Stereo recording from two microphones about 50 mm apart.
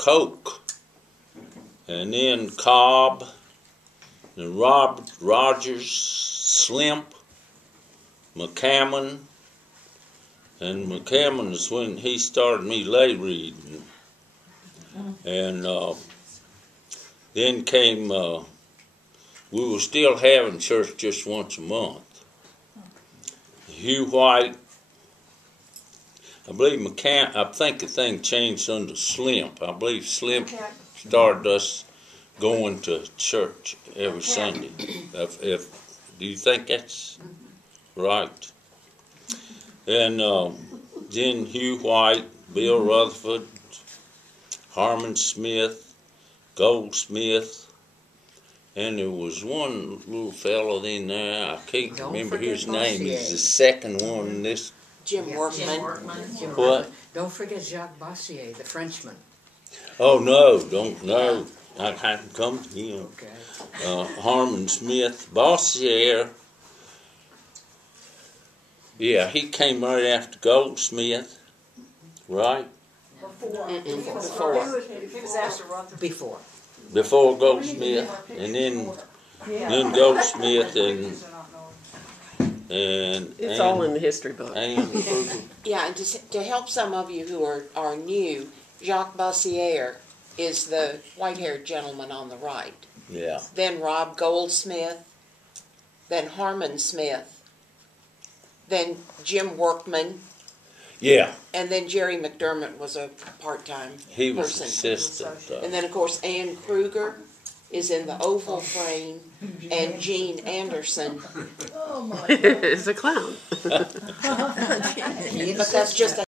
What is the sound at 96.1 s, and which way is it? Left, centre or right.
Speech, centre.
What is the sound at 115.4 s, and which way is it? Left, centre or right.
Speech, right.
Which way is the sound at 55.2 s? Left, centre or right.
Right.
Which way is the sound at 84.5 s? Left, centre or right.
Centre.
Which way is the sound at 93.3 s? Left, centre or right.
Centre.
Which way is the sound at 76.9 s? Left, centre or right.
Centre.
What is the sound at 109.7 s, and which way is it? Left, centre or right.
Speech, centre.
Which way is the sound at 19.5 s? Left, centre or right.
Centre.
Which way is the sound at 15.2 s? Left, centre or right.
Centre.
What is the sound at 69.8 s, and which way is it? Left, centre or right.
A woman's voice, centre.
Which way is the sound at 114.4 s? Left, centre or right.
Left.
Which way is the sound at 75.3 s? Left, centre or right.
Right.